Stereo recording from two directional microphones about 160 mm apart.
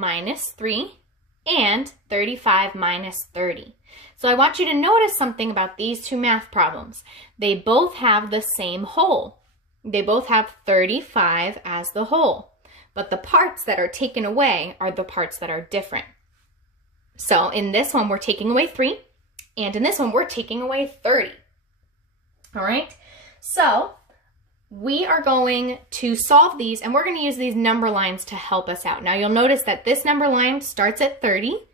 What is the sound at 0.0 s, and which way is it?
A woman's voice, 45° right (ahead or behind).